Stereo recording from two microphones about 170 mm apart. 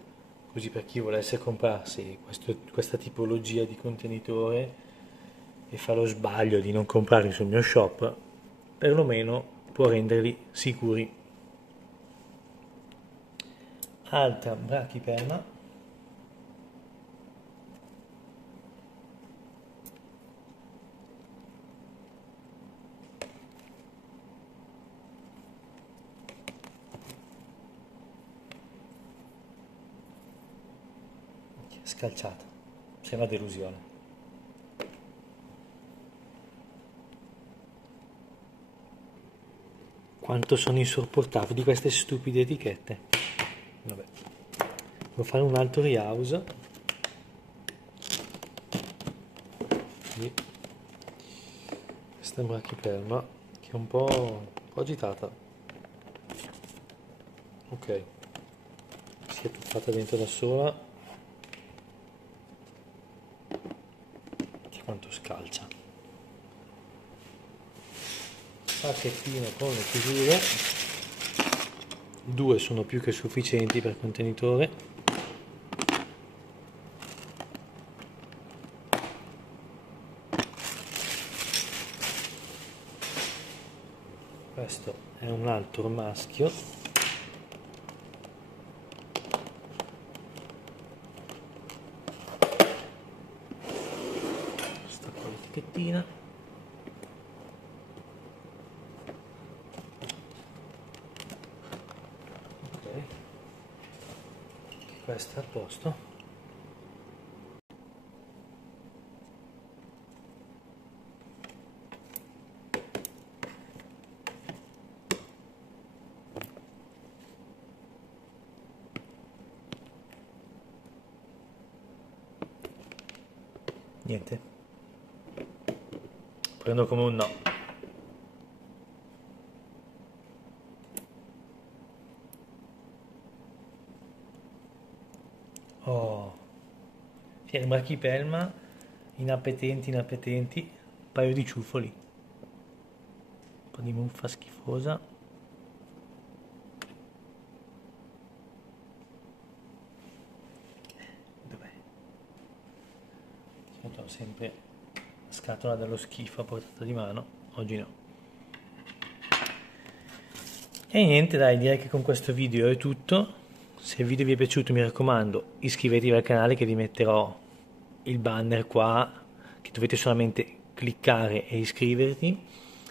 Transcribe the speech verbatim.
così per chi volesse comprarsi questo, questa tipologia di contenitore e fa lo sbaglio di non comprarli sul mio shop, perlomeno può renderli sicuri. Altra brachiperna, scalciata, sembra delusione. Quanto sono insopportabili di queste stupide etichette. Vabbè, devo fare un altro rehouse. Sì. Questa brachiperna che è un po', un po' agitata. Ok, si è tuffata dentro da sola. Quanto scalcia. Sacchettino con le chiusure, due sono più che sufficienti per contenitore. Questo è un altro maschio, etichettina, ok, questo è a posto. Niente. Prendo come un no. Oh, il brachiperna, inappetenti, inappetenti, un paio di ciuffoli, un po' di muffa schifosa. Dov'è? Ho sempre scatola dello schifo a portata di mano, oggi no. E niente, dai, direi che con questo video è tutto. Se il video vi è piaciuto, mi raccomando, iscrivetevi al canale, che vi metterò il banner qua, che dovete solamente cliccare e iscrivervi.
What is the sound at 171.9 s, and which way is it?
Speech, 20° right (ahead or behind).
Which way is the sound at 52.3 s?
Centre (ahead or behind).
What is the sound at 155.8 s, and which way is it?
Speech, 15° left (ahead or behind).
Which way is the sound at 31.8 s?
15° right (ahead or behind).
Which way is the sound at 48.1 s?
40° right (ahead or behind).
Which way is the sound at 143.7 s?
5° right (ahead or behind).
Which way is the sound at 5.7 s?
Centre (ahead or behind).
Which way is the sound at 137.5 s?
5° left (ahead or behind).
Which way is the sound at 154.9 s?
40° left (ahead or behind).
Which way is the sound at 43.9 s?
10° right (ahead or behind).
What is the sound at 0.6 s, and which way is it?
Speech, centre (ahead or behind).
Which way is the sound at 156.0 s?
Centre (ahead or behind).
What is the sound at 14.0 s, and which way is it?
Speech, 5° right (ahead or behind).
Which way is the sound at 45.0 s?
15° right (ahead or behind).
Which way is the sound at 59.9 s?
25° right (ahead or behind).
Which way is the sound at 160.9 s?
5° right (ahead or behind).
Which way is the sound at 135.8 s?
15° right (ahead or behind).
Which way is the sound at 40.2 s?
5° right (ahead or behind).